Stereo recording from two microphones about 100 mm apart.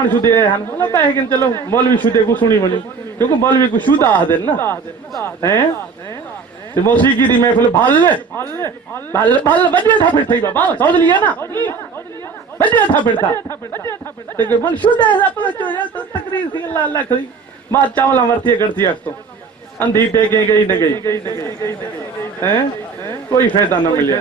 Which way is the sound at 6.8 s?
15° left (ahead or behind).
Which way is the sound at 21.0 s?
30° left (ahead or behind).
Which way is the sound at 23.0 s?
20° left (ahead or behind).